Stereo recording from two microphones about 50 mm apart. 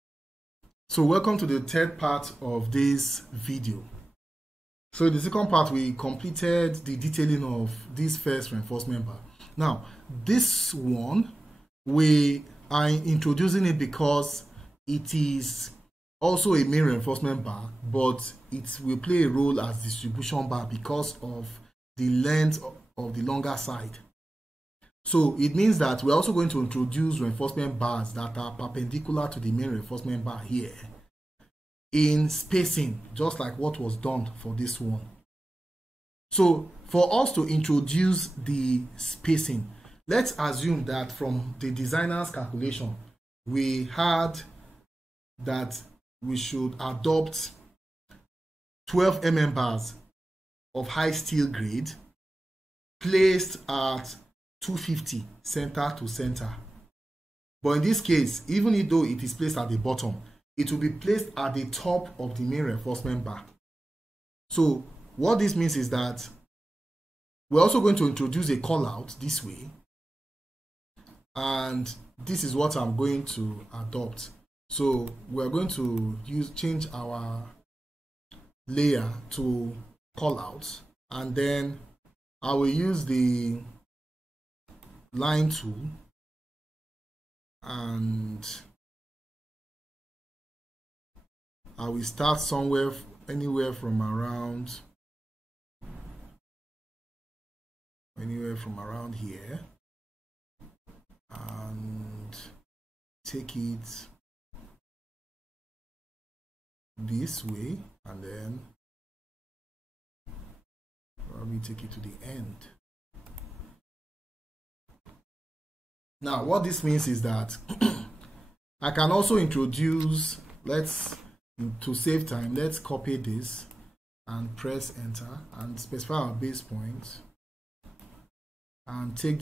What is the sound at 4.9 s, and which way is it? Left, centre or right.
Speech, left.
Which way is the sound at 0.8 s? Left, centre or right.
Centre.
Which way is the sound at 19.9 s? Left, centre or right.
Centre.